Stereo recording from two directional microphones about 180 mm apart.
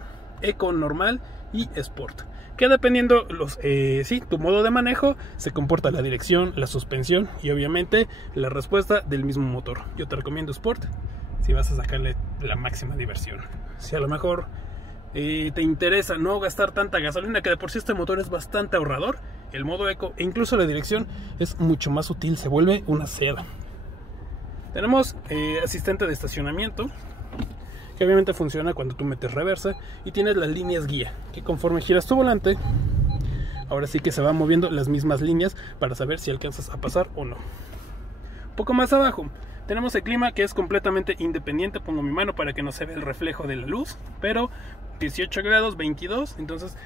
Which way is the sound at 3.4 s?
15° right (ahead or behind).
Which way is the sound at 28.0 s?
20° right (ahead or behind).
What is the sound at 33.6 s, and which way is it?
Speech, 20° right (ahead or behind).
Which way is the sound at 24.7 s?
15° right (ahead or behind).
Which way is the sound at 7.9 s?
20° right (ahead or behind).